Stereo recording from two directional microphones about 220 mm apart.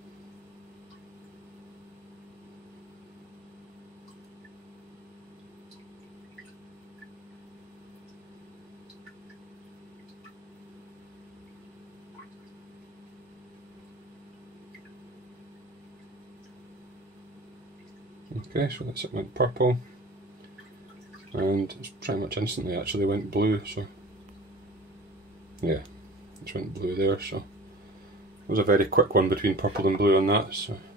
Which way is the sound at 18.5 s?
45° right (ahead or behind).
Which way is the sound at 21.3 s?
40° right (ahead or behind).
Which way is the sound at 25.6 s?
45° right (ahead or behind).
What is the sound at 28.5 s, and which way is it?
Speech, 40° right (ahead or behind).